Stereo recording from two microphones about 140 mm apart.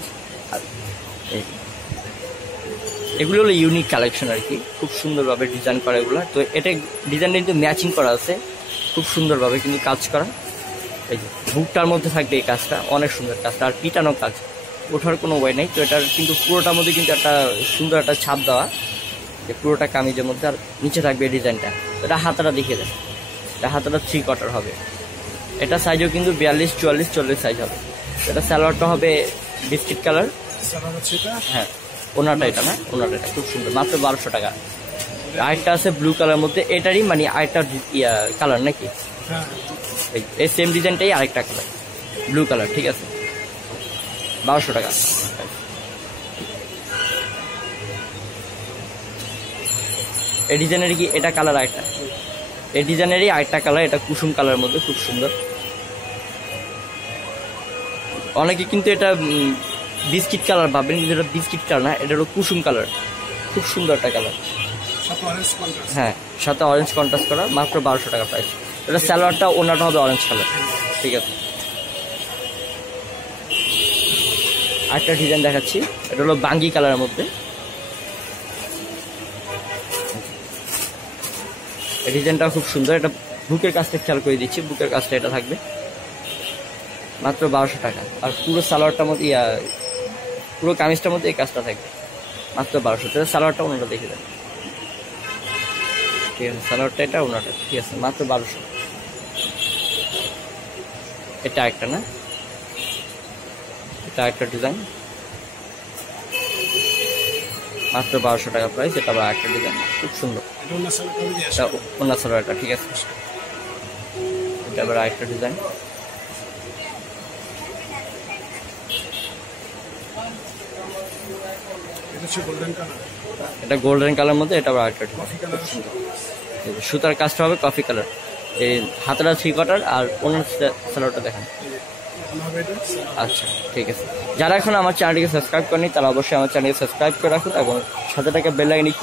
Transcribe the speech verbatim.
এগুলো হলো unique collection আর কি, খুব সুন্দরভাবে ডিজাইন করা এগুলো। তো এটা ডিজাইনটা কিন্তু ম্যাচিং করা আছে, খুব সুন্দরভাবে কিন্তু কাজ করা। এই যে বুকটার মধ্যে থাকবে এই কাজটা, অনেক সুন্দর কাজটা, আর পিটানো কাজ, ওঠার কোনো ওয়ে নেই। তো এটার কিন্তু পুরোটার মধ্যে কিন্তু একটা সুন্দর একটা ছাপ দেওয়া, যে পুরোটা কামিজের মধ্যে, আর নিচে থাকবে এই ডিজাইনটা। এটা হাতাটা দেখিয়ে দেয়, এটা হাতাটা থ্রি কোয়ার্টার হবে। এটা সাইজও কিন্তু বিয়াল্লিশ চুয়াল্লিশ চল্লিশ সাইজ হবে। এটা সালোয়ারটা হবে বিস্কিট কালার, হ্যাঁ ওনাটা এটা না, ওনাটা এটা খুব সুন্দর, মাত্র বারোশো টাকা। আরেকটা আছে ব্লু কালার মধ্যে, এটারই মানে আরেকটা ইয়া কালার নাকি, এই সেম ডিজাইনটাই আরেকটা কালার ব্লু কালার, ঠিক আছে, বারোশো টাকা। এই ডিজাইনের কি এটা কালার আরেকটা, এই ডিজাইনেরই আরেকটা কালার, এটা কুসুম কালার মধ্যে, খুব সুন্দর। অনেকে কিন্তু এটা বিস্কিট কালার ভাববেন, কিন্তু এটা বিস্কিট কালার না, এটা হলো কুসুম কালার, খুব সুন্দর একটা কালার, হ্যাঁ সাথে অরেঞ্জ কন্ট্রাস্ট করা, মাত্র বারোশো টাকা প্রাইস। এটা সালোয়ারটা ওনাটা হবে অরেঞ্জ কালার, ঠিক আছে। আরেকটা ডিজাইন দেখাচ্ছি, এটা হলো বাঙ্গি কালারের মধ্যে। এই ডিজাইনটা খুব সুন্দর, এটা বুকের কাজটা খেয়াল করে দিচ্ছি, বুকের কাজটা এটা থাকবে মাত্র বারোশো টাকা। আর পুরো সালোয়ারটার মধ্যে ইয়া পুরো কামিজটার মধ্যে এই কাজটা থাকবে মাত্র বারোশো টাকা। সালোয়ারটা ওনাটা দেখে দেন, ঠিক আছে, সালোয়ারটা এটা ওনাটা, ঠিক আছে, মাত্র বারোশো। এটা একটা না, এটা একটা ডিজাইন, মাত্র বারোশো টাকা প্রাইস। এটা আবার একটা ডিজাইন, খুব সুন্দর, ওনা সালোয়ারটা, ঠিক আছে। এটা আবার একটা ডিজাইন, এটা গোল্ডেন কালার মধ্যে, এটা আবার একটা সুতার কাজটা হবে কফি কালার। এই হাতাটা থ্রি কোয়ার্টার, আর ওনার সালোয়ারটা দেখেন। আচ্ছা ঠিক আছে, যারা এখন আমার চ্যানেলটিকে সাবস্ক্রাইব করেনি তারা অবশ্যই আমার চ্যানেলকে সাবস্ক্রাইব করে রাখুন এবং সাথে টাকা বেল আইকন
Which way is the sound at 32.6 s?
15° left (ahead or behind).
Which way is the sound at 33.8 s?
5° left (ahead or behind).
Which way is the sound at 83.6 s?
15° left (ahead or behind).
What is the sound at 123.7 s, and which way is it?
A man's voice, centre (ahead or behind).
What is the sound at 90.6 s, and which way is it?
Speech, centre (ahead or behind).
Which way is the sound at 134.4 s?
5° right (ahead or behind).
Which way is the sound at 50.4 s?
5° right (ahead or behind).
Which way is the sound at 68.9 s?
10° right (ahead or behind).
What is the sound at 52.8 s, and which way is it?
Speech, 5° right (ahead or behind).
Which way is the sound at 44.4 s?
Centre (ahead or behind).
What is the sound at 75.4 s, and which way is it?
Speech, 20° left (ahead or behind).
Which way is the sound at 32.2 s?
Centre (ahead or behind).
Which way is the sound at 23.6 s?
5° left (ahead or behind).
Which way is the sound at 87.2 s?
5° left (ahead or behind).